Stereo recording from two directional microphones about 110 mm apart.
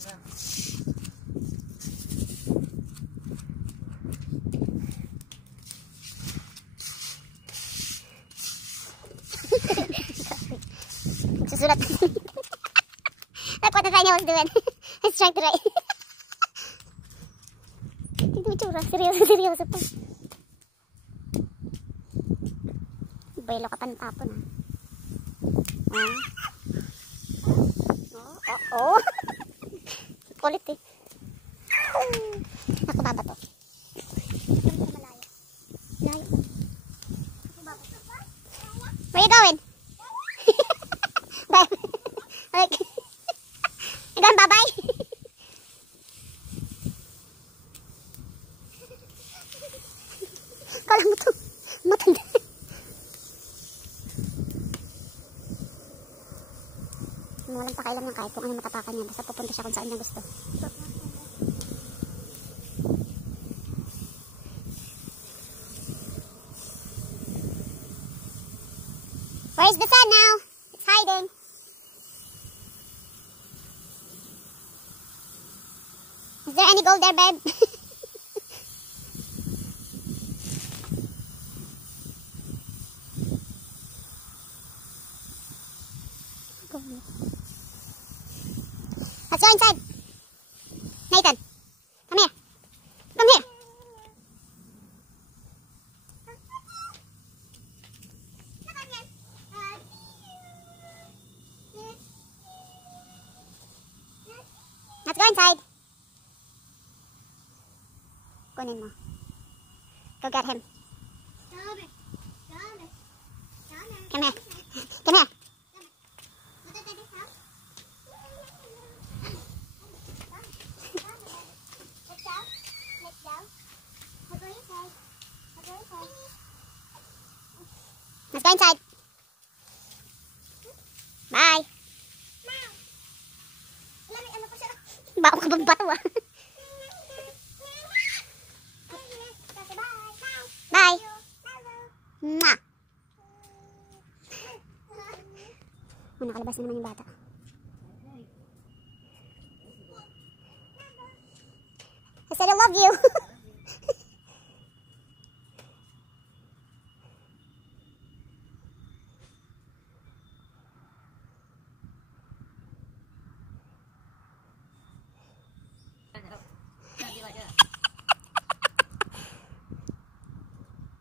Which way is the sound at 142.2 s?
25° left (ahead or behind).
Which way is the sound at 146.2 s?
15° left (ahead or behind).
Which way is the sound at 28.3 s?
20° left (ahead or behind).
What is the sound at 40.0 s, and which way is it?
Baby laughter, 20° left (ahead or behind).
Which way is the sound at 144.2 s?
10° left (ahead or behind).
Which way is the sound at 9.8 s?
10° left (ahead or behind).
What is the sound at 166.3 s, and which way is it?
Fowl, 15° left (ahead or behind).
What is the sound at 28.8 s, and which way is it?
Chicken, 20° left (ahead or behind).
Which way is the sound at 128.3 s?
20° left (ahead or behind).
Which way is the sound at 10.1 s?
30° left (ahead or behind).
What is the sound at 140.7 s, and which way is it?
Child singing, 5° left (ahead or behind).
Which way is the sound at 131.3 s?
10° left (ahead or behind).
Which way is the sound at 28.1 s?
Centre (ahead or behind).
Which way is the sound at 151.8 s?
20° left (ahead or behind).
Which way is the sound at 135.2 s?
10° left (ahead or behind).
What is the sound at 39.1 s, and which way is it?
Speech, 20° left (ahead or behind).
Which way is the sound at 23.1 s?
15° left (ahead or behind).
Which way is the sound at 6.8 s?
30° left (ahead or behind).